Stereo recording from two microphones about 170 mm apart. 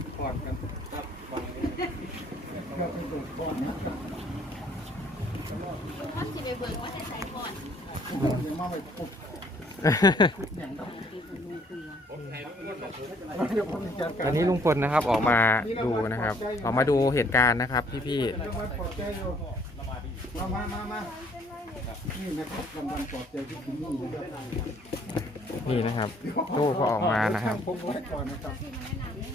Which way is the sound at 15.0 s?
5° left (ahead or behind).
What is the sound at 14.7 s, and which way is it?
Speech, 10° right (ahead or behind).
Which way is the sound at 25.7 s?
35° left (ahead or behind).